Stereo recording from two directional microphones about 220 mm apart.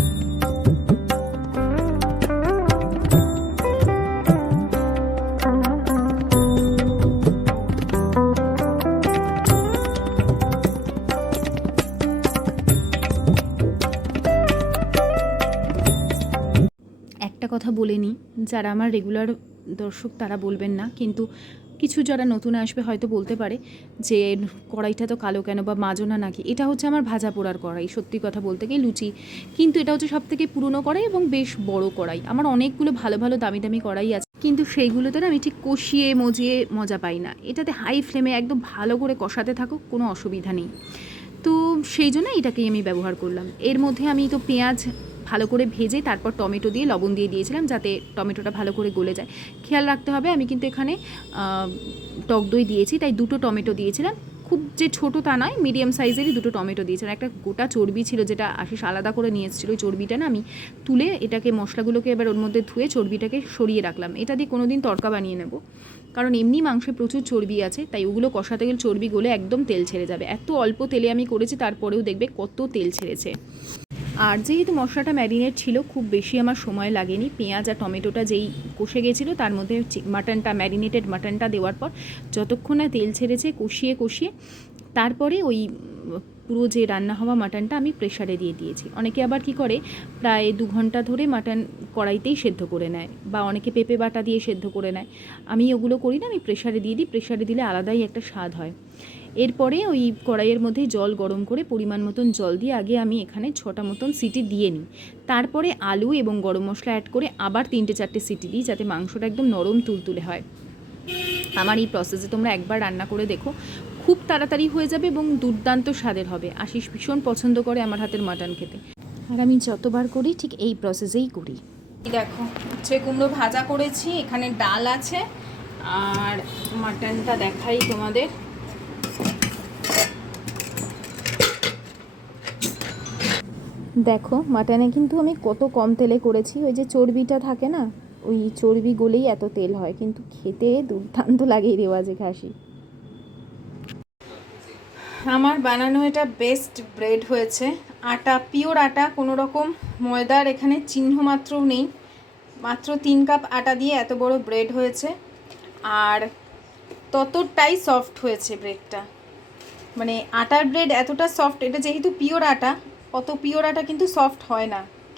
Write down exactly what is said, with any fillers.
একটা কথা বলে নিই, যারা আমার রেগুলার দর্শক তারা বলবেন না, কিন্তু কিছু যারা নতুন আসবে হয়তো বলতে পারে যে কড়াইটা তো কালো কেন বা মাজো না নাকি। এটা হচ্ছে আমার ভাজা পোড়ার কড়াই, সত্যি কথা বলতে গিয়ে লুচি, কিন্তু এটা হচ্ছে সব থেকে পুরনো কড়াই এবং বেশ বড় কড়াই। আমার অনেকগুলো ভালো ভালো দামি দামি কড়াই আছে, কিন্তু সেইগুলোতে না আমি ঠিক কষিয়ে মজিয়ে মজা পাই না। এটাতে হাই ফ্লেমে একদম ভালো করে কষাতে থাকো, কোনো অসুবিধা নেই। তো সেই জন্য এটাকেই আমি ব্যবহার করলাম। এর মধ্যে আমি তো পেঁয়াজ ভালো করে ভেজে তারপর টমেটো দিয়ে লবণ দিয়ে দিয়েছিলাম যাতে টমেটোটা ভালো করে গলে যায়। খেয়াল রাখতে হবে, আমি কিন্তু এখানে টক দই দিয়েছি, তাই দুটো টমেটো দিয়েছিলাম, খুব যে ছোটো তা নয়, মিডিয়াম সাইজেরই দুটো টমেটো দিয়েছিলাম। একটা গোটা চর্বি ছিল যেটা আশিস আলাদা করে নিয়ে এসেছিলো, ওই চর্বিটা না আমি তুলে এটাকে মশলাগুলোকে এবার ওর মধ্যে ধুয়ে চর্বিটাকে সরিয়ে রাখলাম। এটা দিয়ে কোনো দিন তড়কা বানিয়ে নেব, কারণ এমনি মাংসে প্রচুর চর্বি আছে, তাই ওগুলো কষাতে গেলে চর্বি গলে একদম তেল ছেড়ে যাবে। এত অল্প তেলে আমি করেছি, তারপরেও দেখবে কত তেল ছেড়েছে। আর যেহেতু মশলাটা ম্যারিনেট ছিল, খুব বেশি আমার সময় লাগেনি। পেঁয়াজ আর টমেটোটা যেই কষে গেছিলো, তার মধ্যে মাটনটা, ম্যারিনেটেড মাটনটা দেওয়ার পর যতক্ষণ না তেল ছেড়েছে কষিয়ে কষিয়ে তারপরে ওই পুরো যে রান্না হওয়া মাটনটা আমি প্রেশারে দিয়ে দিয়েছি। অনেকে আবার কি করে, প্রায় দু ঘন্টা ধরে মাটন কড়াইতেই সেদ্ধ করে নেয়, বা অনেকে পেঁপে বাটা দিয়ে সেদ্ধ করে নেয়। আমি ওগুলো করি না, আমি প্রেশারে দিয়ে দিই। প্রেশারে দিলে আলাদাই একটা স্বাদ হয়। এরপরে ওই কড়াইয়ের মধ্যে জল গরম করে পরিমাণ মতন জল দিয়ে আগে আমি এখানে ছটা মতন সিটি দিয়ে নিই, তারপরে আলু এবং গরম মশলা অ্যাড করে আবার তিনটে চারটে সিটি দিই, যাতে মাংসটা একদম নরম তুলতুলে হয়। আমার এই প্রসেসে তোমরা একবার রান্না করে দেখো, খুব তাড়াতাড়ি হয়ে যাবে এবং দুর্দান্ত স্বাদের হবে। আশিস ভীষণ পছন্দ করে আমার হাতের মাটন খেতে, আর আমি যতবার করি ঠিক এই প্রসেসেই করি। দেখো, উচ্ছে কুমড়ো ভাজা করেছি, এখানে ডাল আছে, আর মাটনটা দেখাই তোমাদের। দেখো, মাটনে কিন্তু আমি কত কম তেলে করেছি। ওই যে চর্বিটা থাকে না, ওই চর্বি গলেই এত তেল হয়, কিন্তু খেতে দুর্দান্ত লাগে এই রেওয়াজে খাসি। আমার বানানো এটা বেস্ট ব্রেড হয়েছে। আটা, পিওর আটা, কোনো রকম ময়দার এখানে চিহ্ন মাত্রও নেই। মাত্র তিন কাপ আটা দিয়ে এত বড় ব্রেড হয়েছে, আর ততটাই সফট হয়েছে ব্রেডটা। মানে আটার ব্রেড এতটা সফট, এটা যেহেতু পিওর আটা, অত পিওর আটা কিন্তু সফট হয় না।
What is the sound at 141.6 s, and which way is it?
A woman's voice, 20° right (ahead or behind).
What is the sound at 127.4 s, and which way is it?
A woman's voice, 5° left (ahead or behind).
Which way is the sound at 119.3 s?
20° right (ahead or behind).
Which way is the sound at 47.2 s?
5° right (ahead or behind).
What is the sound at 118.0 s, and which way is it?
A woman's voice, 5° right (ahead or behind).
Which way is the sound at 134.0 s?
20° right (ahead or behind).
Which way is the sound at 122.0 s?
Centre (ahead or behind).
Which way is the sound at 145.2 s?
Centre (ahead or behind).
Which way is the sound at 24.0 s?
Centre (ahead or behind).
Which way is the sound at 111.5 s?
5° right (ahead or behind).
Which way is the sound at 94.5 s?
10° right (ahead or behind).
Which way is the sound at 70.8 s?
5° right (ahead or behind).